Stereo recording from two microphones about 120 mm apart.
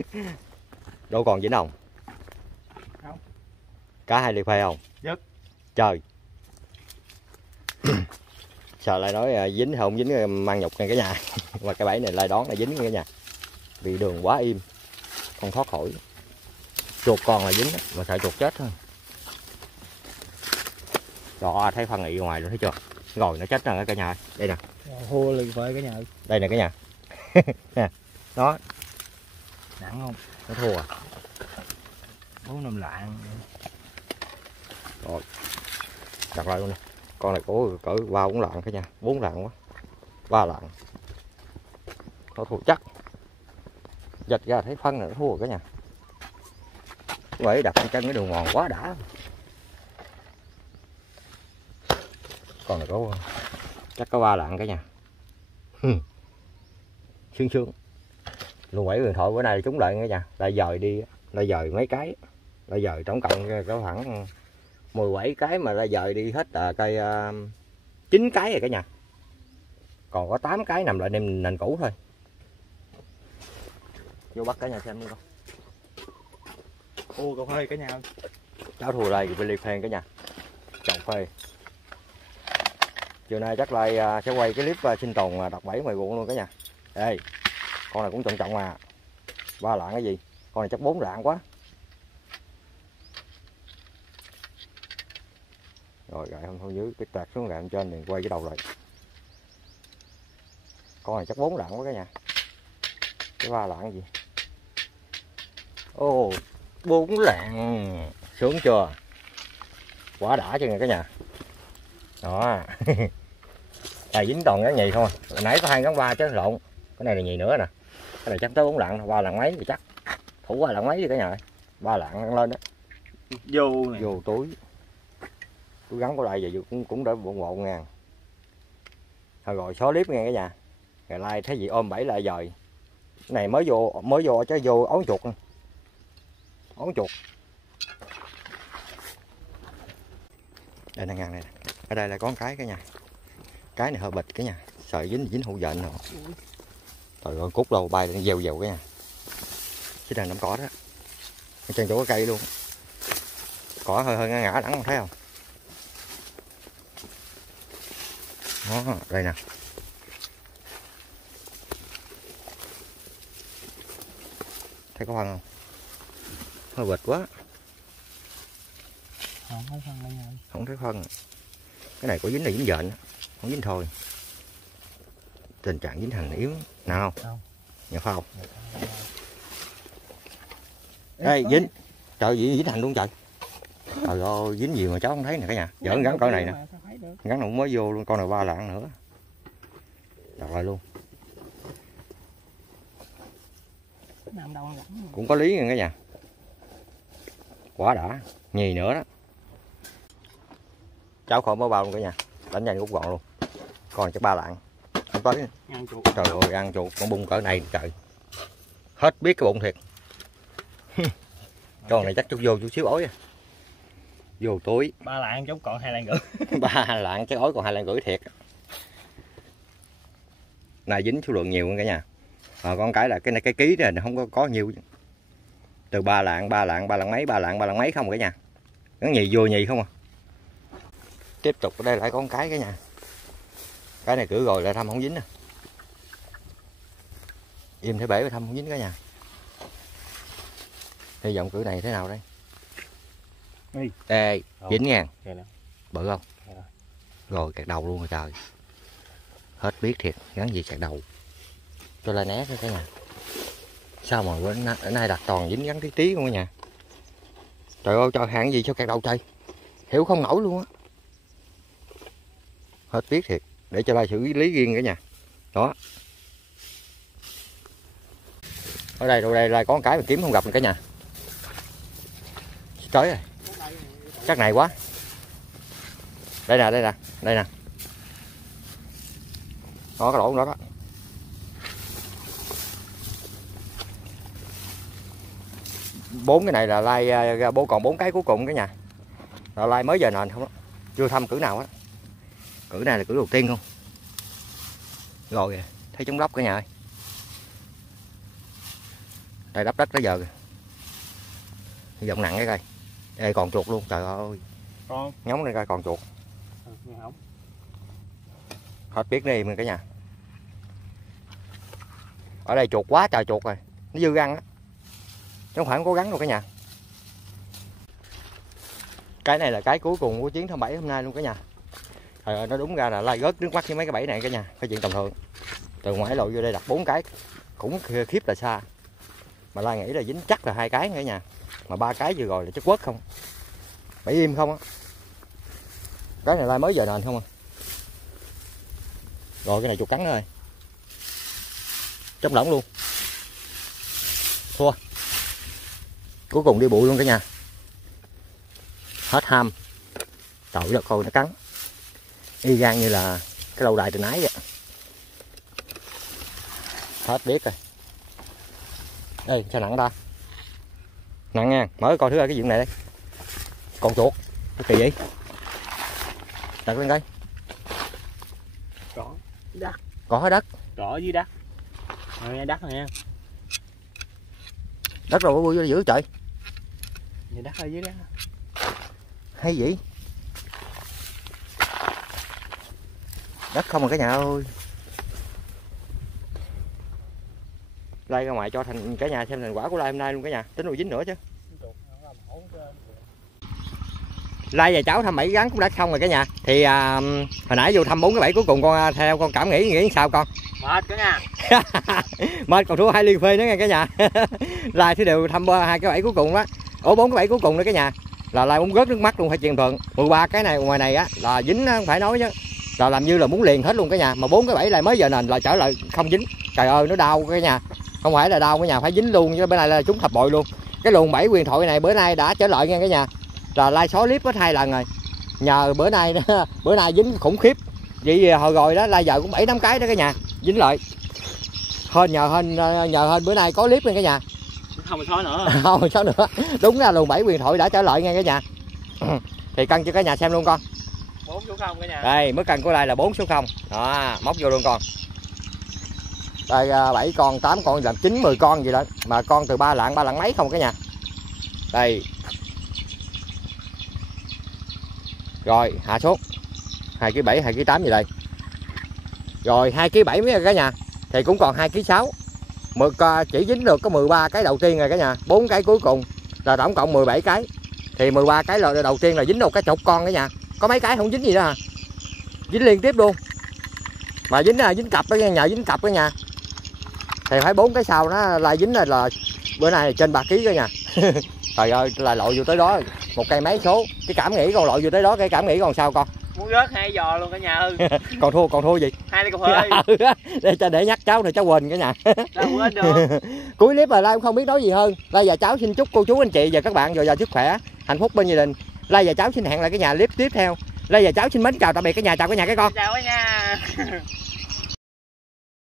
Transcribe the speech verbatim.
Đâu còn dính không? Không. Cá hai liệt phê không? Dứt. Trời. Sợ lại nói dính không dính mang nhục ngay cả nhà. Mà cái bẫy này lại đón là dính ngay cả nhà. Vì đường quá im, không thoát khỏi. Chuột còn là dính đó, mà sợ chuột chết thôi. Đó, thấy phân nghị ngoài rồi thấy chưa? Rồi nó chết rồi cả nhà. Đây nè. Hô liệt phê cả nhà. Đây nè cả nhà. Nè. Đó. Nặng không? Nó thua à? Bốn năm lạng. Rồi. Đặt lại luôn nè. Con này có cỡ ba bốn lạng cả nhà. Bốn lạng quá. Ba lạng. Nó thua chắc. Giật ra thấy phân này nó thua cả nhà. Vậy đặt chân cái đường mòn quá đã. Con này có chắc có ba lạng cả nhà. Sướng sướng. Luôn bảy điện thoại bữa nay trúng lại cả nhà. Lại dời đi, lại dời mấy cái. Lại dời tổng cộng có khoảng mười bảy cái mà lại dời đi hết là cây uh, chín cái rồi cả nhà. Còn có tám cái nằm lại nền nền cũ thôi. Vô bắt cả nhà xem luôn con. Ô cà phê cả nhà. Cháu thua đây về liệt phèn cả nhà. Cà phê. Chiều nay chắc lại uh, sẽ quay cái clip uh, sinh tồn uh, đặt bẫy ngoài ruộng luôn cả nhà. Đây. Con này cũng trọng trọng mà. Ba lạng cái gì? Con này chắc bốn lạng quá. Rồi gậy không thôi dưới cái tạt xuống gậy trên này quay cái đầu lại. Con này chắc bốn lạng quá cả nhà. Cái ba lạng cái gì? Ồ, bốn lạng. Sướng chưa? Quá đã cho cả nhà. Đó. Đây dính toàn cái nhì thôi. Hồi nãy có hai con ba chứ lộn. Cái này là nhì nữa nè. Cái này chắc tới bốn lạng, ba lạng mấy thì chắc. Thủ ba lạng mấy cả nhà. Ba lạng lên đó. Vô này. Vô túi. Tôi gắn có lại vậy cũng cũng đỡ bộn bộn ngàn. Thôi rồi số clip nghe cả nhà. Rồi like thấy gì ôm bẫy lại dời. Cái này mới vô mới vô chứ vô ón chuột. Ón chuột. Đây nè ngàn này. Ở đây là có cái cả nhà. Cái này hơi bịch cả nhà. Sợ dính dính hụ dện rồi. Trời ơi cút đâu bay lên dèo dèo cái nhà. Cái đàn nắm cỏ đó. Trên chỗ có cây luôn. Cỏ hơi hơi ngã ngã đắng không thấy không? Đó, đây nè. Thấy có phân không? Hơi bịch quá. Không thấy phân đây rồi. Không thấy phân. Cái này có dính này dính dện, không dính thôi. Tình trạng dính hành yếu nào không? Nhà phao. Đây dính. Trời dính, dính hành luôn trời. Trời ơi dính gì mà cháu không thấy nè cả nhà. Giỡn gắn coi này nè. Gắn nó mới vô luôn, con này ba lạng nữa. Đặt lại luôn. Cũng có lý nha cả nhà. Quá đã, nhì nữa đó. Cháu khỏi mới bao luôn cả nhà. Đánh nhanh rút gọn luôn. Còn chắc ba lạng. Không tới. Trời ơi ăn chuột con bung cỡ này trời. Hết biết cái bụng thiệt. Con này chắc chút vô chút xíu ối à. Vô túi. Ba lạng chống còn hai lạng rưỡi. Ba lạng cái ối còn hai lạng rưỡi thiệt. Này dính số lượng nhiều hơn cả nhà. À, con cái là cái này cái ký này không có có nhiều. Từ ba lạng, ba lạng, ba lạng mấy, ba lạng, ba lạng mấy không cả nhà. Cái nhì vừa nhì không à. Tiếp tục ở đây lại có cái cả nhà. Cái này cử rồi lại thăm không dính nè. Im thấy bể thăm không dính cả nhà. Hy vọng cử này thế nào đây? Ê, dính ngàn. Bự không? Rồi kẹt đầu luôn rồi trời. Hết biết thiệt, gắn gì kẹt đầu. Cho lên né cái nhà. Sao mà bữa nay đặt toàn dính gắn tí tí luôn cả nhà. Trời ơi trời hàng gì sao kẹt đầu trời. Hiểu không nổi luôn á. Hết tiếc thiệt, để cho Lai xử lý riêng cả nhà. Đó. Ở đây đâu đây Lai có một cái mà kiếm không gặp cả nhà. Tới rồi. Chắc này quá. Đây nè, đây nè, đây nè. Đó cái lỗ đó đó. Bốn cái này là Lai ra bố còn bốn cái cuối cùng cả nhà. Là Lai mới giờ nền không đó. Chưa thăm cử nào á. Cử này là cử đầu tiên không. Rồi kìa, thấy chống lốc cả nhà ơi. Đây đắp đất tới giờ kìa. Giọng nặng cái coi. Đây còn chuột luôn, trời ơi. Con. Nhóng đây coi còn chuột. Ừ, không. Hết biết đi mình cả nhà. Ở đây chuột quá trời chuột rồi. Nó dư răng á. Chứ không phải không cố gắng đâu cả nhà. Cái này là cái cuối cùng của chuyến tháng bảy hôm nay luôn cả nhà. Trời ơi, nó đúng ra là Lai rớt nước mắt với mấy cái bẫy này cả nhà. Cái chuyện tầm thường. Từ ngoài lội vô đây đặt bốn cái cũng khiếp là xa. Mà Lai nghĩ là dính chắc là hai cái cả nhà. Mà ba cái vừa rồi là chất quất không. Bẫy im không á. Cái này Lai mới giờ nền không à. Rồi cái này chuột cắn rồi. Trống lỏng luôn. Thua. Cuối cùng đi bụi luôn cả nhà. Hết ham. Trời đất coi nó cắn. Y gan như là cái lâu đài từ nãy vậy. Hết biết rồi. Đây sao nặng ta. Nặng nha. Mở coi thử ra cái chuyện này đây. Con chuột. Cái kỳ vậy. Đặt lên đây. Có đất. Có đất. Có dưới đất. Nghe đất này nha. Đất rồi có giữ trời. Nhà đất ở dưới đó. Hay gì? Đất không rồi cả nhà ơi. Lai ra ngoài cho thành cả nhà xem thành quả của Lai hôm nay luôn cả nhà. Tính rồi dính nữa chứ. Lai và cháu thăm bẫy rắn cũng đã xong rồi cả nhà. Thì à, hồi nãy vô thăm bốn cái bẫy cuối cùng con theo con cảm nghĩ nghĩ sao con? Mệt cả nhà. Mệt còn thua hai ly phê nữa nha cả nhà. Lai thứ đều thăm hai cái bẫy cuối cùng đó. Ủa bốn cái bẫy cuối cùng nữa cả nhà. Là Lai muốn rớt nước mắt luôn phải chuyện thường. mười ba cái này ngoài này á là dính không phải nói chứ. Là làm như là muốn liền hết luôn cả nhà. Mà bốn cái bẫy Lai mới giờ nền là trở lại không dính. Trời ơi nó đau cả nhà. Không phải là đau cả nhà phải dính luôn chứ bên này là chúng thập bội luôn. Cái luồng bẫy huyền thoại này bữa nay đã trở lại nha cả nhà. Là Lai xóa clip hết hai lần rồi. Nhờ bữa nay bữa nay dính khủng khiếp. Vậy hồi rồi đó Lai giờ cũng bảy tám cái đó cả nhà. Dính lại. Hên nhờ hên nhờ hên bữa nay có clip nha cả nhà. Không mà xóa nữa. Không mà xóa nữa. Đúng là luồng bẫy huyền thoại đã trở lại nha cả nhà. Thì cân cho cả nhà xem luôn con. bốn số không cả nhà. Đây, mức cân của Lai là bốn số không. Đó, móc vô luôn con. Đây bảy con, tám con làm chín mười con gì đó, mà con từ ba lạng, ba lạng mấy không cả nhà. Đây. Rồi, hạ xuống. hai ký bảy, hai ký tám gì đây. Rồi hai ký bảy mấy cả nhà. Thì cũng còn hai ký sáu. Mực chỉ dính được có mười ba cái đầu tiên rồi cả nhà, bốn cái cuối cùng là tổng cộng mười bảy cái. Thì mười ba cái là đầu tiên là dính được cái chục con cả nhà. Có mấy cái không dính gì đó hả? Dính liên tiếp luôn. Mà dính là dính cặp đó nhà, dính cặp đó nhà. Thì phải bốn cái sau nó lại dính là, là bữa nay trên ba ký cả nhà. Trời ơi là lội vô tới đó một cây mấy số. Cái cảm nghĩ con lội vô tới đó, cái cảm nghĩ còn sao con? Muốn rớt hai giò luôn cả nhà ơi. Còn thua còn thua gì? Hai ly cà phê. để cho để nhắc cháu này cháu quên cả nhà. Đâu quên được. Cuối clip là Lai cũng không biết nói gì hơn. Lai và cháu xin chúc cô chú anh chị và các bạn dồi dào sức khỏe, hạnh phúc bên gia đình. Lai và cháu xin hẹn lại cả nhà clip tiếp theo. Lai và cháu xin mến chào tạm biệt cả nhà, chào cả nhà cái con. Chào cả nhà.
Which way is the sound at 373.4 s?
65° left (ahead or behind).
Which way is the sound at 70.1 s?
15° left (ahead or behind).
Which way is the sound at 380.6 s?
10° left (ahead or behind).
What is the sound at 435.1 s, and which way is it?
Speech, 60° left (ahead or behind).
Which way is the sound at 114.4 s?
20° left (ahead or behind).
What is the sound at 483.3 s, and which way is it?
Speech, 20° left (ahead or behind).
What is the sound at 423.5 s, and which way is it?
Speech, 20° left (ahead or behind).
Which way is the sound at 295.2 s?
40° left (ahead or behind).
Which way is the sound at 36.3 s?
Centre (ahead or behind).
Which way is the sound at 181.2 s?
45° left (ahead or behind).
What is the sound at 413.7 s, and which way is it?
Speech, 30° left (ahead or behind).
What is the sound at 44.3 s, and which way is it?
Speech, 10° left (ahead or behind).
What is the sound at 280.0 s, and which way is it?
Speech, 25° left (ahead or behind).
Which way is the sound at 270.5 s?
45° left (ahead or behind).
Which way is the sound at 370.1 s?
40° left (ahead or behind).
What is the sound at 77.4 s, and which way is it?
Speech, 90° left.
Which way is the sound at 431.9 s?
25° left (ahead or behind).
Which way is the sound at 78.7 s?
15° left (ahead or behind).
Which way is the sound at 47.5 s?
25° left (ahead or behind).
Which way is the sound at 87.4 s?
Centre (ahead or behind).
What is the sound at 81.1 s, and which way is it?
Mechanisms, 15° left (ahead or behind).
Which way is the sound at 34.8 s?
10° right (ahead or behind).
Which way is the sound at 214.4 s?
10° left (ahead or behind).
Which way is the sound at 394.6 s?
5° left (ahead or behind).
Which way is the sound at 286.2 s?
25° left (ahead or behind).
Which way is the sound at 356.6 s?
30° left (ahead or behind).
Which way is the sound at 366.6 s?
40° left (ahead or behind).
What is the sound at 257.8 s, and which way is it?
Speech, 10° left (ahead or behind).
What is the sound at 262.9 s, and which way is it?
Speech, 20° left (ahead or behind).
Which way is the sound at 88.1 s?
15° left (ahead or behind).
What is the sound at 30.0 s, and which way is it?
Speech, centre (ahead or behind).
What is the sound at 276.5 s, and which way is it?
Speech, 25° left (ahead or behind).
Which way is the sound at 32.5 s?
5° right (ahead or behind).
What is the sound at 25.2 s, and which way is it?
Speech, 25° right (ahead or behind).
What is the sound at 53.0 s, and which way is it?
Speech, 40° left (ahead or behind).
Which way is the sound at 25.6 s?
40° right (ahead or behind).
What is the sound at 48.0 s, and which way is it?
Speech, 5° left (ahead or behind).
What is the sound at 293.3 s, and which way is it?
Speech, 30° left (ahead or behind).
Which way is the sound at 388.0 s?
Centre (ahead or behind).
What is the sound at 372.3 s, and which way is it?
Speech, 35° left (ahead or behind).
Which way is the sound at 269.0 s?
35° left (ahead or behind).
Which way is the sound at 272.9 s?
40° left (ahead or behind).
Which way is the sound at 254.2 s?
25° left (ahead or behind).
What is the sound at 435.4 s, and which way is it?
Speech, 40° left (ahead or behind).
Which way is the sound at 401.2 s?
10° left (ahead or behind).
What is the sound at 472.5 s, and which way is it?
Speech, 10° left (ahead or behind).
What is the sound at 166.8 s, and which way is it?
Speech, 15° right (ahead or behind).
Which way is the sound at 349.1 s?
35° left (ahead or behind).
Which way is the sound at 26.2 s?
5° right (ahead or behind).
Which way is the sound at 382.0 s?
40° left (ahead or behind).